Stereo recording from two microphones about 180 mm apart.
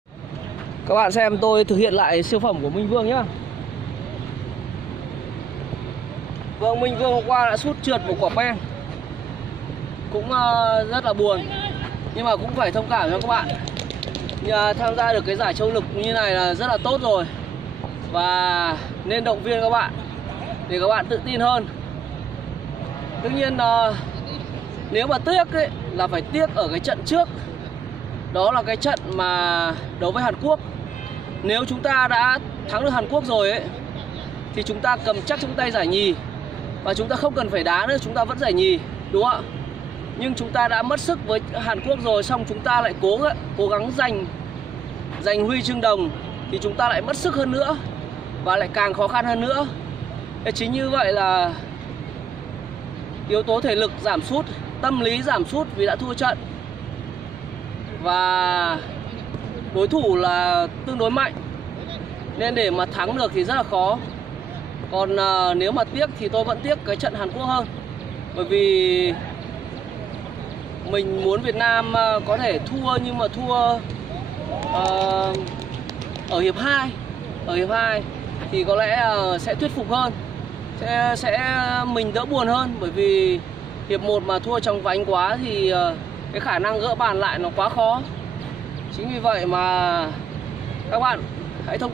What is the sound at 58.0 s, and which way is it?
Speech, centre (ahead or behind).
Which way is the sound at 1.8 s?
45° left (ahead or behind).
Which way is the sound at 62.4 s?
Centre (ahead or behind).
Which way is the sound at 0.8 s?
15° left (ahead or behind).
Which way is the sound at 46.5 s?
Centre (ahead or behind).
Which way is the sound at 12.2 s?
Centre (ahead or behind).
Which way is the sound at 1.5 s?
25° left (ahead or behind).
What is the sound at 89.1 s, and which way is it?
Speech, 5° right (ahead or behind).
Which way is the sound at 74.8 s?
Centre (ahead or behind).